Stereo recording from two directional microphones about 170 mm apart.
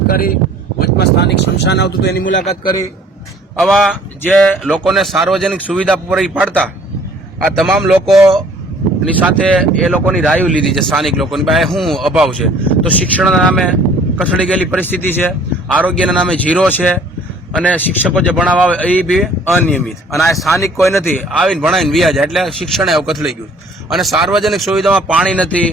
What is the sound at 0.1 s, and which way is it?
Speech, 60° left (ahead or behind).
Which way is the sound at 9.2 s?
5° right (ahead or behind).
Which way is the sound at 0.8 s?
70° left (ahead or behind).